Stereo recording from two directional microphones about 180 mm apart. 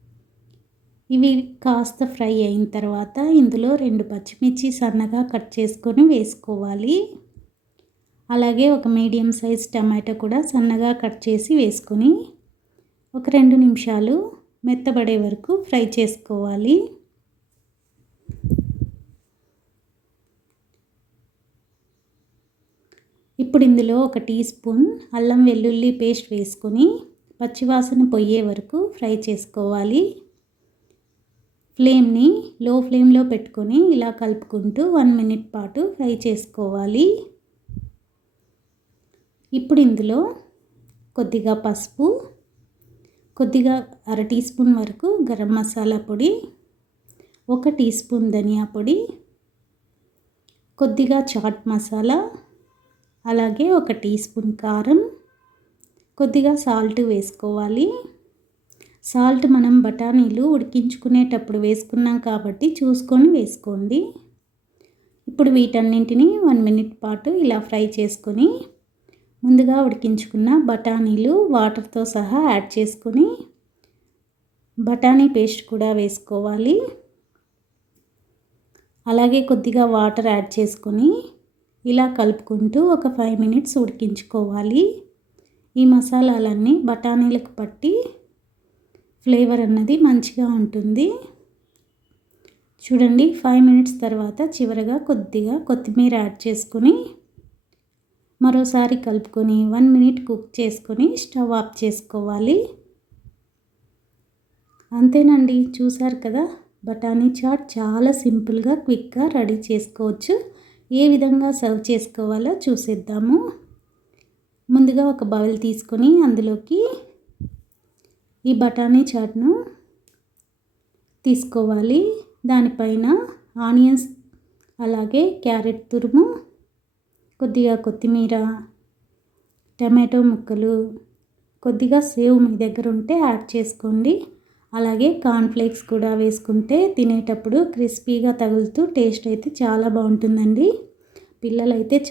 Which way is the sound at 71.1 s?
30° right (ahead or behind).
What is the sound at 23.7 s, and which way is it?
Speech, 30° right (ahead or behind).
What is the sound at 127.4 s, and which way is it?
A woman's voice, 25° right (ahead or behind).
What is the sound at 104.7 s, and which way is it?
Speech, 25° right (ahead or behind).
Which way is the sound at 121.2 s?
25° right (ahead or behind).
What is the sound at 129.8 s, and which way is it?
A woman's voice, 25° right (ahead or behind).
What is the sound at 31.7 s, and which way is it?
Speech, 30° right (ahead or behind).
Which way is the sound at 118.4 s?
25° right (ahead or behind).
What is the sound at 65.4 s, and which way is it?
A woman's voice, 30° right (ahead or behind).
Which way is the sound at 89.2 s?
30° right (ahead or behind).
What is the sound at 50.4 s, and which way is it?
A woman's voice, 30° right (ahead or behind).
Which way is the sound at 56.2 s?
30° right (ahead or behind).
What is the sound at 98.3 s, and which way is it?
Speech, 30° right (ahead or behind).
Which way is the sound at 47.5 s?
30° right (ahead or behind).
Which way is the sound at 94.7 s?
30° right (ahead or behind).